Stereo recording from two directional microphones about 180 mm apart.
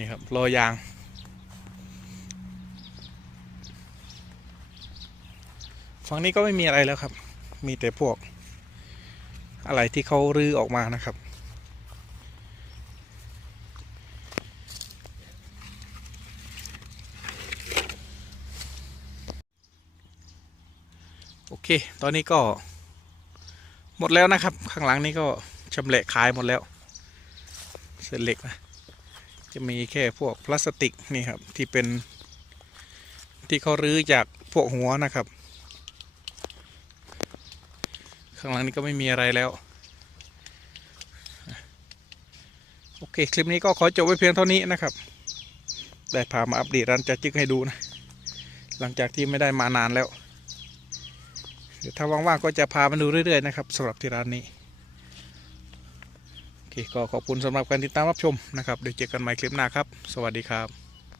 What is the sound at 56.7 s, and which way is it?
Speech, 25° right (ahead or behind).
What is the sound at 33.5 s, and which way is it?
Speech, 5° right (ahead or behind).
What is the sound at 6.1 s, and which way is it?
Speech, 15° right (ahead or behind).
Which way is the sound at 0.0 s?
5° right (ahead or behind).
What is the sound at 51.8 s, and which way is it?
Speech, 5° right (ahead or behind).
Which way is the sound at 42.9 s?
10° right (ahead or behind).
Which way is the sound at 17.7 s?
45° right (ahead or behind).